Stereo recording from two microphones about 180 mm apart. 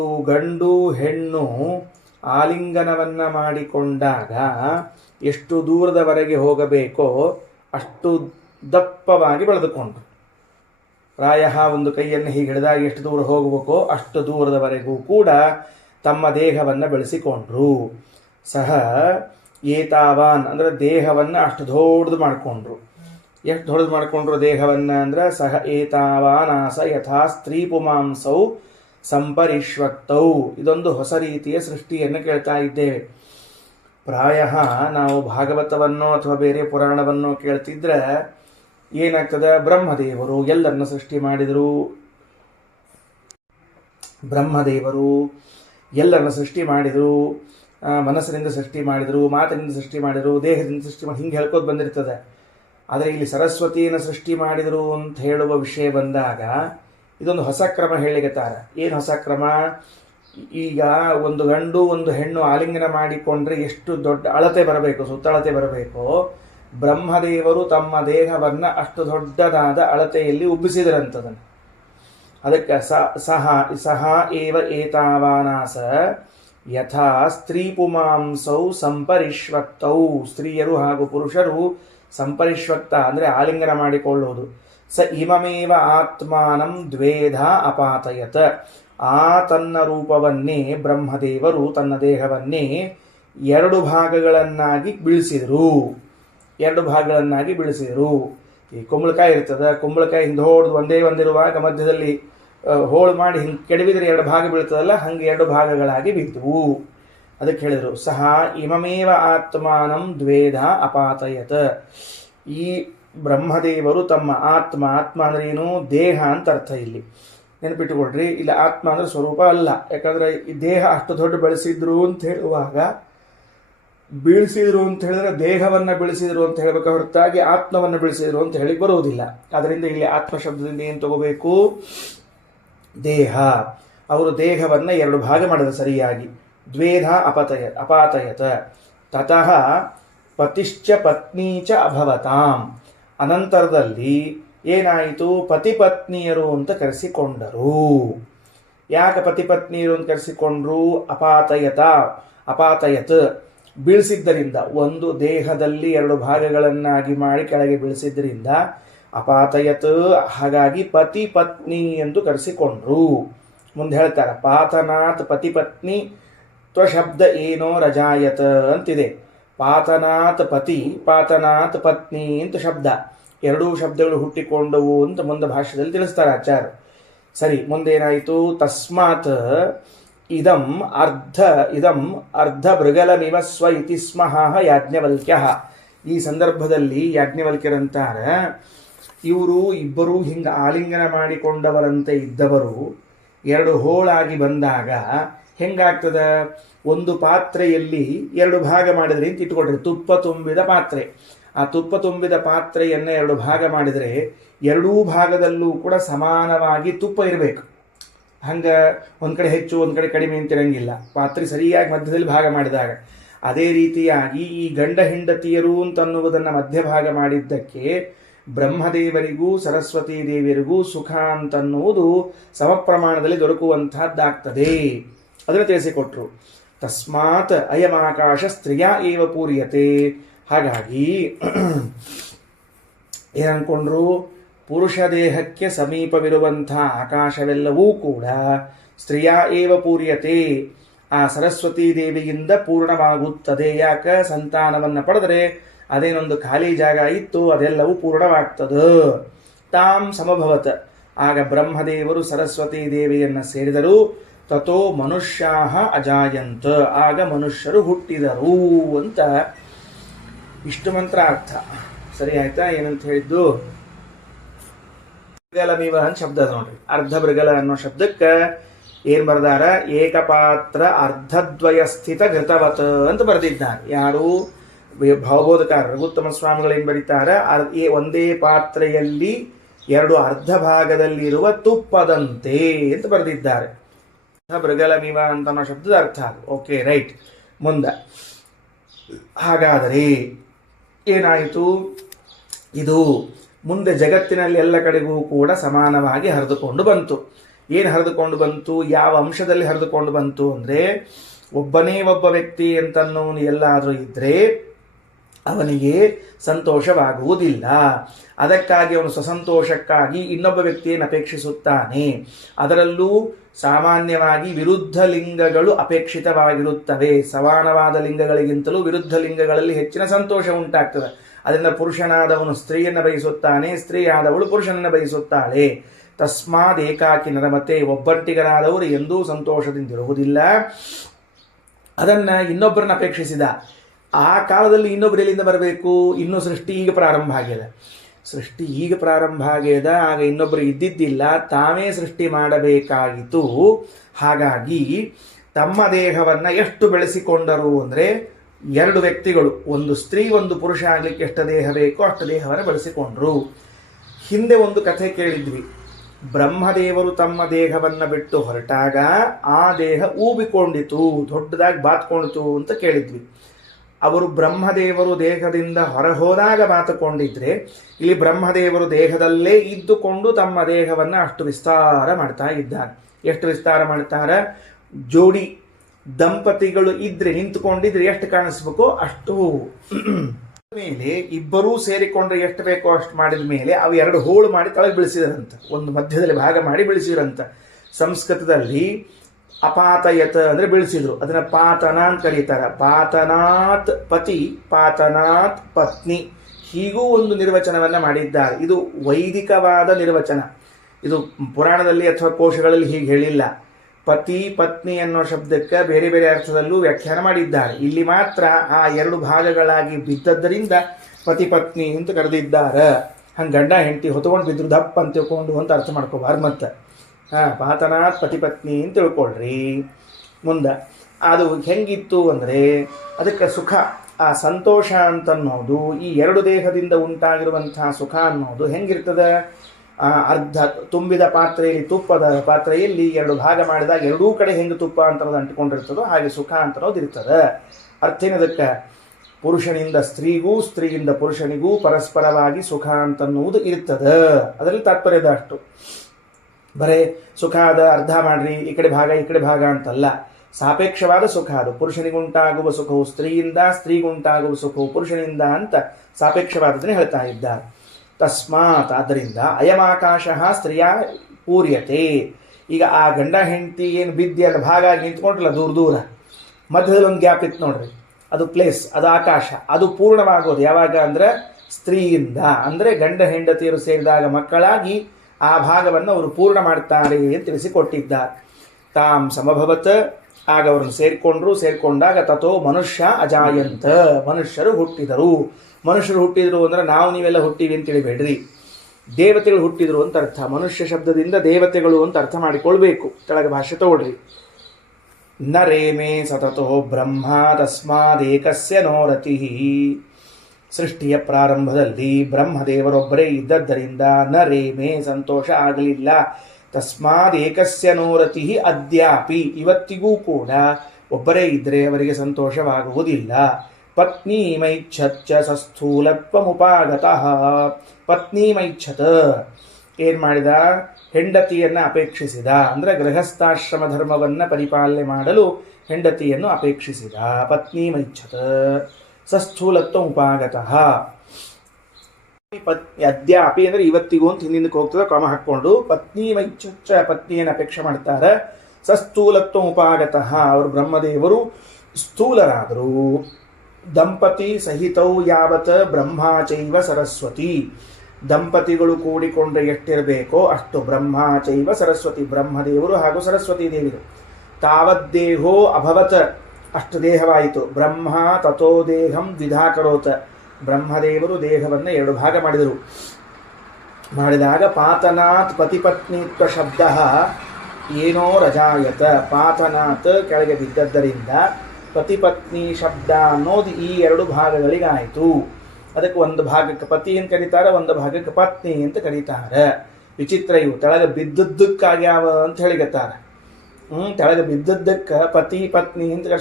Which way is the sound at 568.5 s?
35° left (ahead or behind).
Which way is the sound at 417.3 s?
35° left (ahead or behind).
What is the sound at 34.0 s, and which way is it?
A man's voice, 40° left (ahead or behind).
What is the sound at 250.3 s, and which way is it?
Speech, 40° left (ahead or behind).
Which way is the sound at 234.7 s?
40° left (ahead or behind).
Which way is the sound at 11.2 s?
40° left (ahead or behind).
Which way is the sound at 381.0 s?
35° left (ahead or behind).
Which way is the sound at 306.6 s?
40° left (ahead or behind).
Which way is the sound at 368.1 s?
40° left (ahead or behind).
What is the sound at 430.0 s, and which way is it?
Speech, 35° left (ahead or behind).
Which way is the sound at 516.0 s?
40° left (ahead or behind).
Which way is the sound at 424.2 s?
40° left (ahead or behind).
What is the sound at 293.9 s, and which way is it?
Speech, 40° left (ahead or behind).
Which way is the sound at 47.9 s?
40° left (ahead or behind).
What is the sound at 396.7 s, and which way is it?
Speech, 35° left (ahead or behind).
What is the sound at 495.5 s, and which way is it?
Speech, 40° left (ahead or behind).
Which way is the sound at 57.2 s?
40° left (ahead or behind).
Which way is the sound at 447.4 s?
40° left (ahead or behind).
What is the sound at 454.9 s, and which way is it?
Speech, 40° left (ahead or behind).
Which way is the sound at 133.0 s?
40° left (ahead or behind).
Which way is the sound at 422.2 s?
40° left (ahead or behind).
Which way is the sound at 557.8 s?
35° left (ahead or behind).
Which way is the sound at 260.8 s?
40° left (ahead or behind).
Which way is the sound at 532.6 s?
35° left (ahead or behind).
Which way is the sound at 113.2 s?
35° left (ahead or behind).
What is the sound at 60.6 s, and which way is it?
Speech, 40° left (ahead or behind).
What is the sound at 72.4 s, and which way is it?
A man's voice, 35° left (ahead or behind).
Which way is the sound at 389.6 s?
35° left (ahead or behind).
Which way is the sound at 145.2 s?
40° left (ahead or behind).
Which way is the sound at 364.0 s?
35° left (ahead or behind).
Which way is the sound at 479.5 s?
35° left (ahead or behind).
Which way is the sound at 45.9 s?
40° left (ahead or behind).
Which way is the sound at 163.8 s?
40° left (ahead or behind).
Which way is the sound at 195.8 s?
40° left (ahead or behind).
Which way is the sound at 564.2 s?
40° left (ahead or behind).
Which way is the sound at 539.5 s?
35° left (ahead or behind).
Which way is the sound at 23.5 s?
35° left (ahead or behind).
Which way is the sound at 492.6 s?
25° left (ahead or behind).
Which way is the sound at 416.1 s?
40° left (ahead or behind).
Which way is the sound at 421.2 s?
40° left (ahead or behind).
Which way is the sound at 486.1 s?
35° left (ahead or behind).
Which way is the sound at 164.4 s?
40° left (ahead or behind).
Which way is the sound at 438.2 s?
35° left (ahead or behind).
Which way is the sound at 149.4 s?
40° left (ahead or behind).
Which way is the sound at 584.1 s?
35° left (ahead or behind).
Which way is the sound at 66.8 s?
40° left (ahead or behind).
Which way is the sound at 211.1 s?
40° left (ahead or behind).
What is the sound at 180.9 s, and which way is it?
Speech, 40° left (ahead or behind).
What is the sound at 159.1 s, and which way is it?
Speech, 40° left (ahead or behind).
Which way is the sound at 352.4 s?
35° left (ahead or behind).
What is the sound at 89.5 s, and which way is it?
A man's voice, 40° left (ahead or behind).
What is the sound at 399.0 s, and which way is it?
Speech, 40° left (ahead or behind).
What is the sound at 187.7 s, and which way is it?
Speech, 35° left (ahead or behind).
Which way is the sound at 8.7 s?
40° left (ahead or behind).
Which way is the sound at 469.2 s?
35° left (ahead or behind).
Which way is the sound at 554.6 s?
35° left (ahead or behind).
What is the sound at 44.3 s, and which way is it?
Speech, 45° left (ahead or behind).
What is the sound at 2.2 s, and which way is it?
Speech, 40° left (ahead or behind).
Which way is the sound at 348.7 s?
40° left (ahead or behind).